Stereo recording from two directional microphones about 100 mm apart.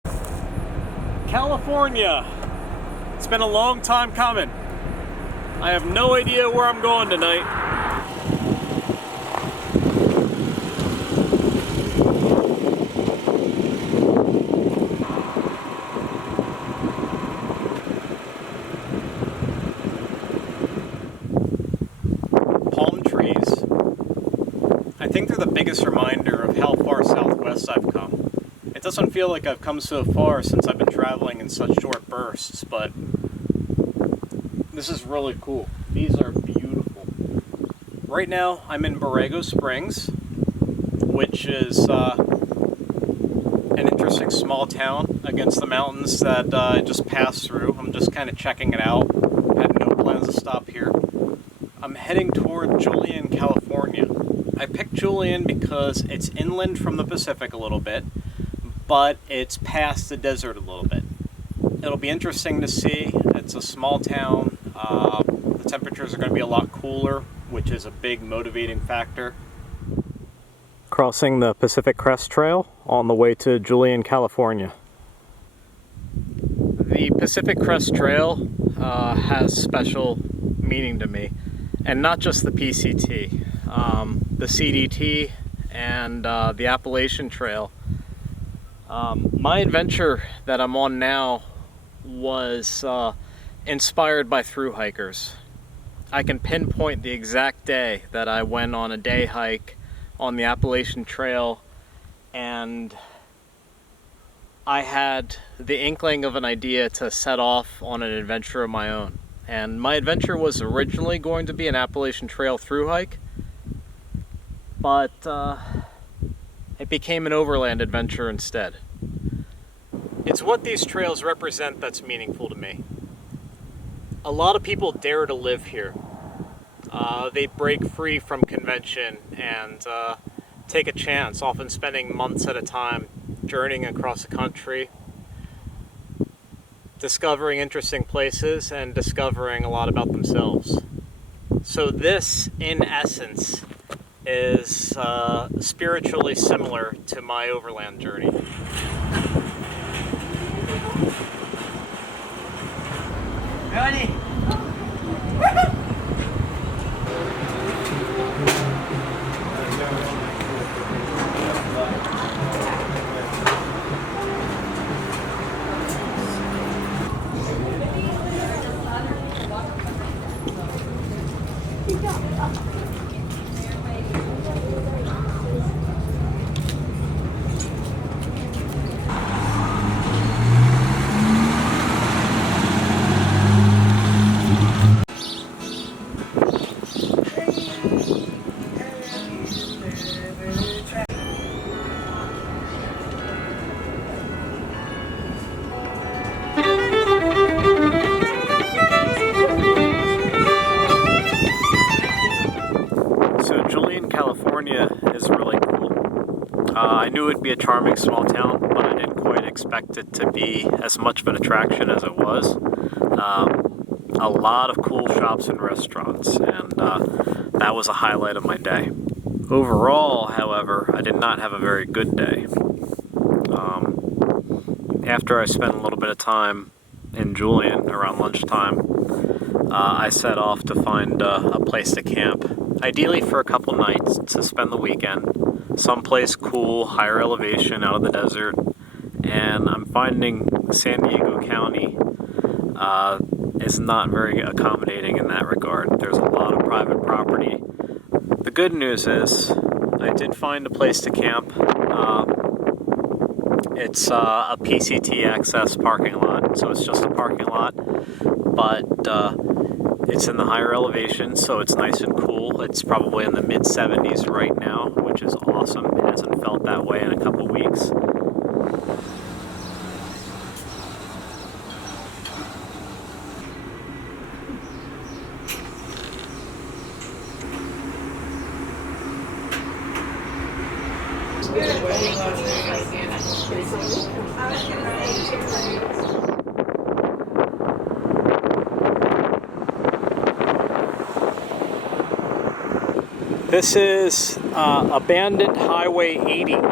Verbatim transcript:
California. It's been a long time coming. I have no idea where I'm going tonight. Palm trees. I think they're the biggest reminder of how far southwest I've come. It doesn't feel like I've come so far since I've been traveling in such short bursts, but this is really cool. These are beautiful. Right now, I'm in Borrego Springs, which is uh, an interesting small town against the mountains that uh, I just passed through. I'm just kind of checking it out. I had no plans to stop here. I'm heading toward Julian, California. I picked Julian because it's inland from the Pacific a little bit, but it's past the desert a little bit. It'll be interesting to see. It's a small town. Uh, the temperatures are going to be a lot cooler, which is a big motivating factor. Crossing the Pacific Crest Trail on the way to Julian, California. The Pacific Crest Trail uh, has special meaning to me, and not just the P C T. Um, the C D T and uh, the Appalachian Trail. Um, my adventure that I'm on now was uh, inspired by thru hikers. I can pinpoint the exact day that I went on a day hike on the Appalachian Trail, and I had the inkling of an idea to set off on an adventure of my own. And my adventure was originally going to be an Appalachian Trail thru hike, but uh, it became an overland adventure instead. It's what these trails represent that's meaningful to me. A lot of people dare to live here. Uh, they break free from convention and uh, take a chance, often spending months at a time journeying across the country, discovering interesting places and discovering a lot about themselves. So this, in essence, is uh, spiritually similar to my overland journey. Ready? Is really cool. Uh, I knew it would be a charming small town, but I didn't quite expect it to be as much of an attraction as it was. Um, a lot of cool shops and restaurants, and uh, that was a highlight of my day. Overall, however, I did not have a very good day. Um, after I spent a little bit of time in Julian around lunchtime, uh, I set off to find uh, a place to camp. Ideally for a couple nights to spend the weekend, someplace cool, higher elevation, out of the desert. And I'm finding San Diego County uh, is not very accommodating in that regard. There's a lot of private property. The good news is I did find a place to camp. Uh, it's uh, a P C T access parking lot, so it's just a parking lot, but uh, it's in the higher elevation, so it's nice and cool. It's probably in the mid seventies right now, which is awesome. It hasn't felt that way in a couple weeks. This is uh, abandoned Highway eighty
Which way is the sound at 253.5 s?
Centre (ahead or behind).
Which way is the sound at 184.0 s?
10° right (ahead or behind).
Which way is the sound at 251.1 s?
15° left (ahead or behind).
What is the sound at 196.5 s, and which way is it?
Music, centre (ahead or behind).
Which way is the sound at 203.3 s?
15° left (ahead or behind).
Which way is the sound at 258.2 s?
Centre (ahead or behind).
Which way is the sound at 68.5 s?
5° right (ahead or behind).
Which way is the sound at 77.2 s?
10° left (ahead or behind).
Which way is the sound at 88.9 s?
10° left (ahead or behind).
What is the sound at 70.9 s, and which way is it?
Speech, 20° left (ahead or behind).